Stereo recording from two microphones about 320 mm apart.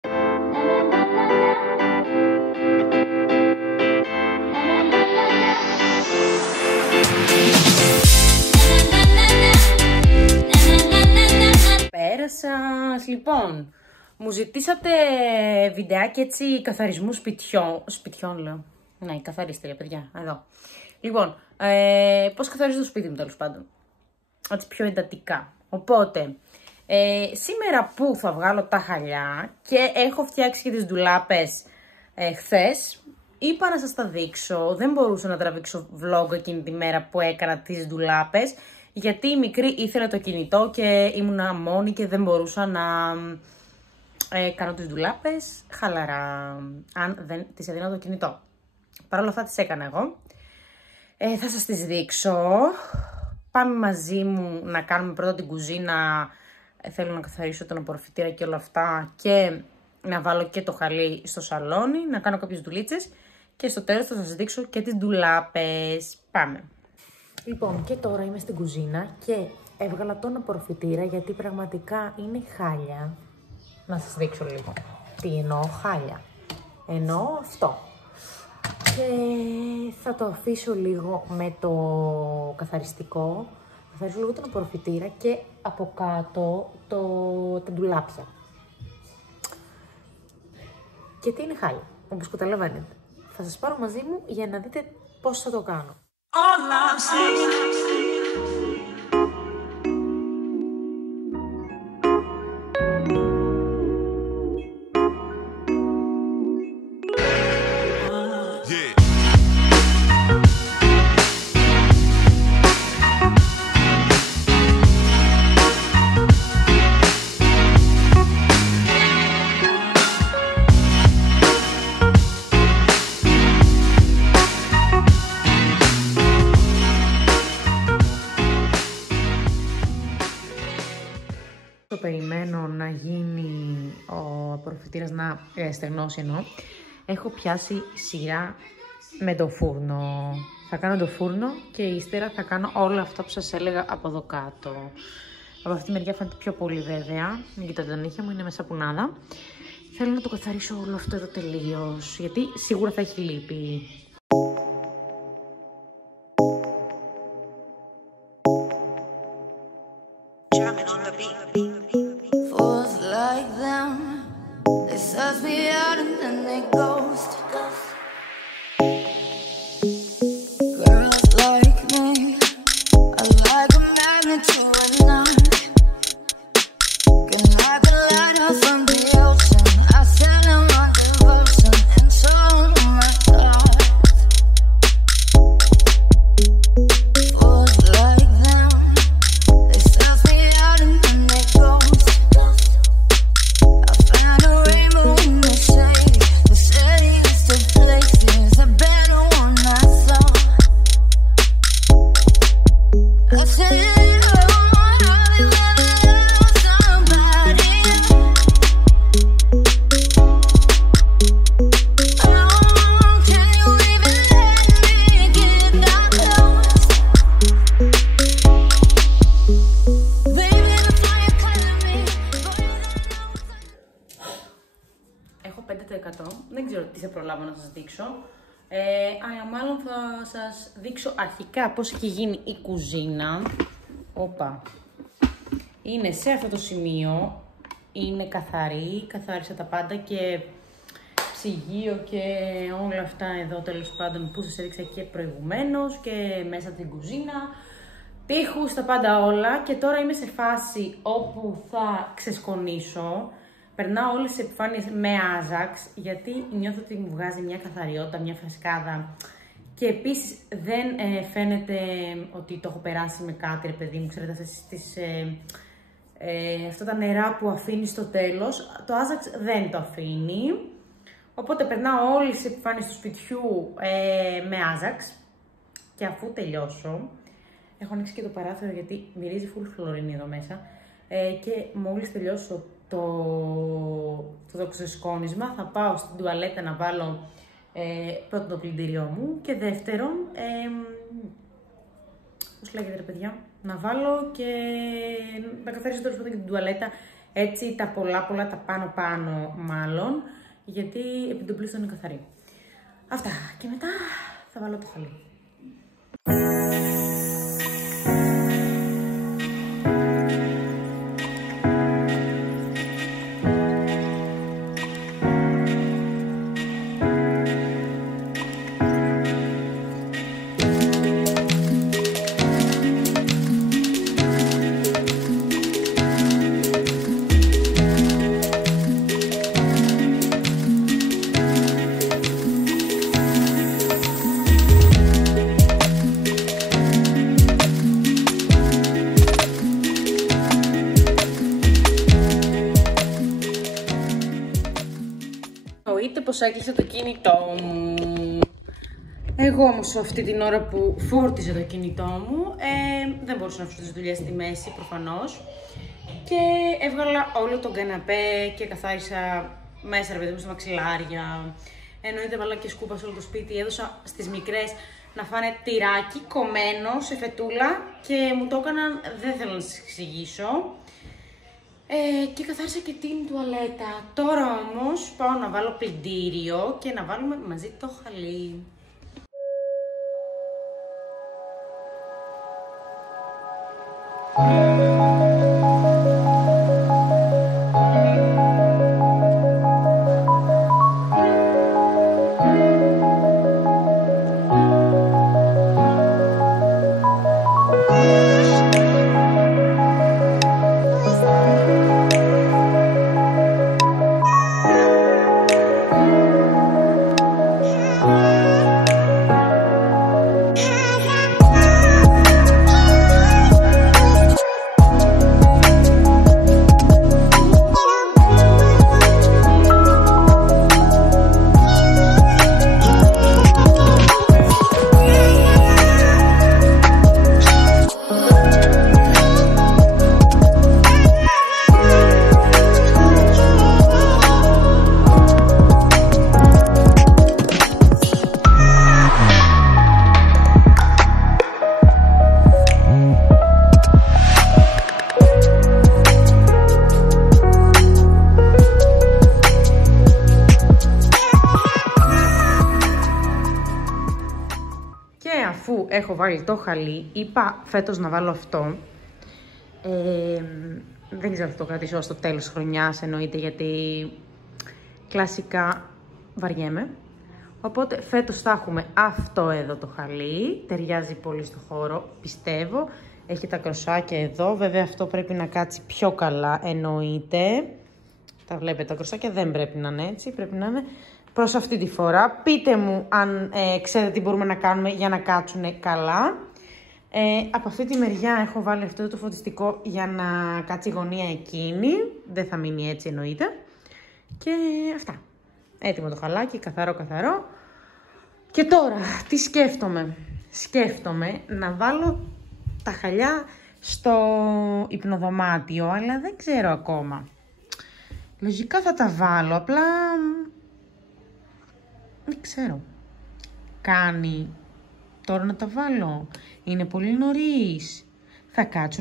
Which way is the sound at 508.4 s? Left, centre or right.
Centre.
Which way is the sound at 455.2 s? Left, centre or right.
Centre.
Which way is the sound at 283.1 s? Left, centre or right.
Centre.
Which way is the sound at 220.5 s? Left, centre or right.
Centre.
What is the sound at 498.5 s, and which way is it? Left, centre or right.
A woman's voice, centre.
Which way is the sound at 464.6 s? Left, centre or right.
Centre.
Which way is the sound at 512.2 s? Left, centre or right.
Centre.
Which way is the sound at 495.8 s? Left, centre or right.
Centre.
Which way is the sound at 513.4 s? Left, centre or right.
Centre.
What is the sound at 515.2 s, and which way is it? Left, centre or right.
A woman's voice, centre.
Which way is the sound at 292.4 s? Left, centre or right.
Centre.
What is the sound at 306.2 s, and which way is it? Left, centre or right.
A woman's voice, centre.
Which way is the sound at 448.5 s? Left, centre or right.
Centre.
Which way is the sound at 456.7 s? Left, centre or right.
Centre.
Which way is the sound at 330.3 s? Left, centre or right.
Centre.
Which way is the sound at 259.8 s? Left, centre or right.
Centre.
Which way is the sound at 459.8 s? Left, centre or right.
Centre.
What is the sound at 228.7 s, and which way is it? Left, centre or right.
Speech, centre.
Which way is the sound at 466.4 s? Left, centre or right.
Centre.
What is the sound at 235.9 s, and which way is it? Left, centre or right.
A woman's voice, right.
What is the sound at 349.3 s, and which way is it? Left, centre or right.
A woman's voice, centre.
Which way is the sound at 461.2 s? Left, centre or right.
Centre.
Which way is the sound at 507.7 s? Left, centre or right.
Centre.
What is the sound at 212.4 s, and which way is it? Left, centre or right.
Music, centre.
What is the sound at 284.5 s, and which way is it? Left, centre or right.
A woman's voice, centre.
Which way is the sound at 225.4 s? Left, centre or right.
Centre.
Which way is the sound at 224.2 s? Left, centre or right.
Centre.